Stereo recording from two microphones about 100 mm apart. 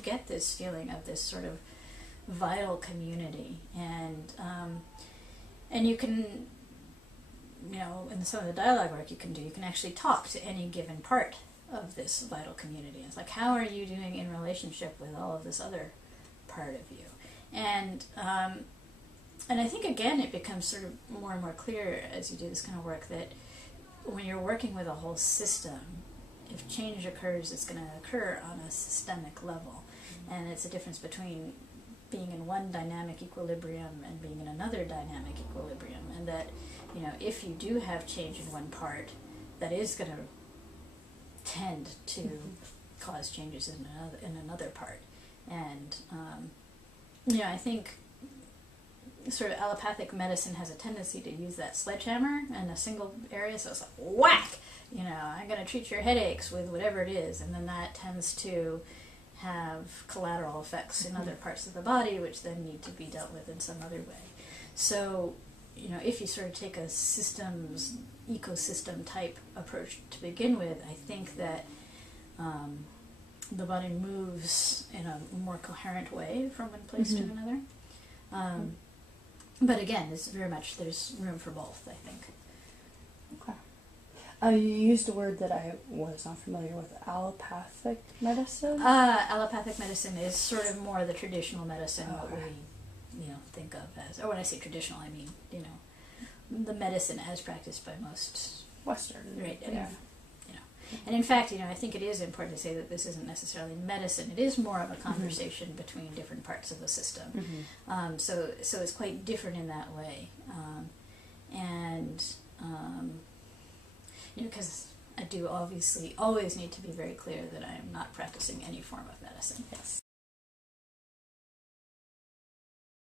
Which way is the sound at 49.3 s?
Centre (ahead or behind).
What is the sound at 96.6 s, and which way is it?
Speech, 5° right (ahead or behind).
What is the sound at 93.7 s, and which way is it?
Speech, centre (ahead or behind).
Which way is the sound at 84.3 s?
20° right (ahead or behind).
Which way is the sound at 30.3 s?
5° right (ahead or behind).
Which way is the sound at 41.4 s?
5° right (ahead or behind).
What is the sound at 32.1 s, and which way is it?
Speech, 5° right (ahead or behind).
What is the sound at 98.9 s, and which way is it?
A woman's voice, 25° right (ahead or behind).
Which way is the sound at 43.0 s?
5° right (ahead or behind).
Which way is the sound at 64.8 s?
Centre (ahead or behind).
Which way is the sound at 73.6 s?
Centre (ahead or behind).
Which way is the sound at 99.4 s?
5° right (ahead or behind).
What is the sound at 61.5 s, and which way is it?
Speech, 5° right (ahead or behind).